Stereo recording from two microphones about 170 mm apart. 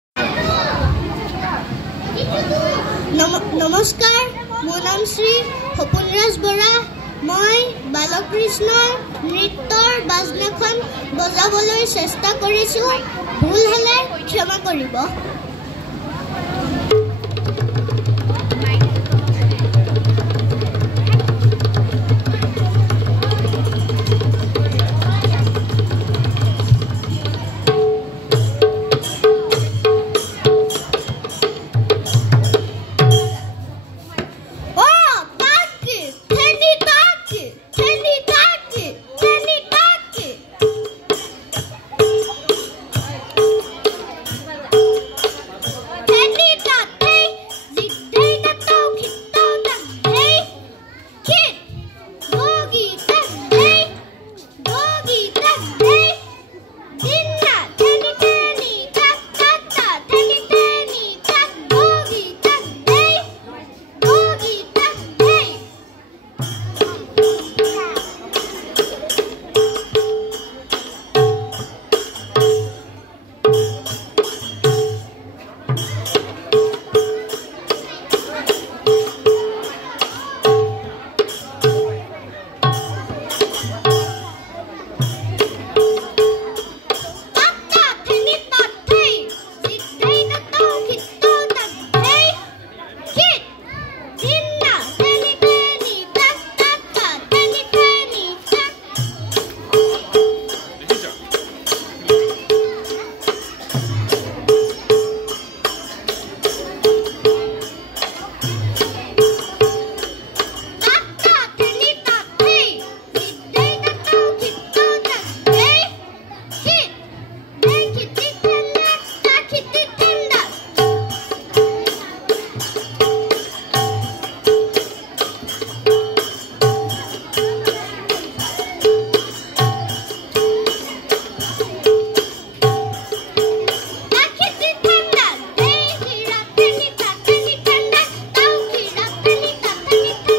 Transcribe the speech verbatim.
নমস্কাৰ, মোৰ নাম শ্ৰী সপোনৰাজ বৰা। মই বালকৃষ্ণৰ নৃত্যৰ বাজনাখন বজাবলৈ চেষ্টা কৰিছোঁ। ভুল হ'লে ক্ষমা কৰিব।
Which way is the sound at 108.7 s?
65° left (ahead or behind).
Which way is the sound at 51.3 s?
75° left (ahead or behind).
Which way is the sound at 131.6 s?
65° left (ahead or behind).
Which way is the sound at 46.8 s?
75° left (ahead or behind).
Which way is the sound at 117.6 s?
60° left (ahead or behind).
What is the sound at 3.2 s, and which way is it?
A woman's voice, 90° left.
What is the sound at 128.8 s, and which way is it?
Music, 65° left (ahead or behind).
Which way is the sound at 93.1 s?
65° left (ahead or behind).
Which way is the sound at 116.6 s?
65° left (ahead or behind).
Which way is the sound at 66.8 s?
65° left (ahead or behind).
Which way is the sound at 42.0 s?
80° left.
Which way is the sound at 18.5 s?
80° left.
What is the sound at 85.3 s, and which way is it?
Music, 65° left (ahead or behind).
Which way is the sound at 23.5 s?
75° left (ahead or behind).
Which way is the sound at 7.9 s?
85° left.